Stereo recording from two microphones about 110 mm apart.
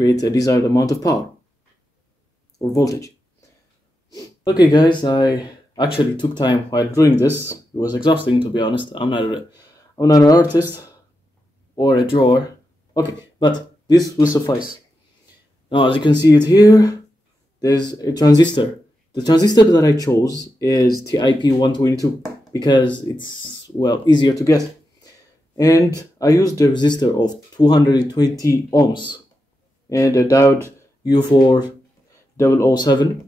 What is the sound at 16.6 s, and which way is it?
Speech, 35° left (ahead or behind).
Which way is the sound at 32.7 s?
40° left (ahead or behind).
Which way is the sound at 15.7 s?
50° left (ahead or behind).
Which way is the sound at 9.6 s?
35° left (ahead or behind).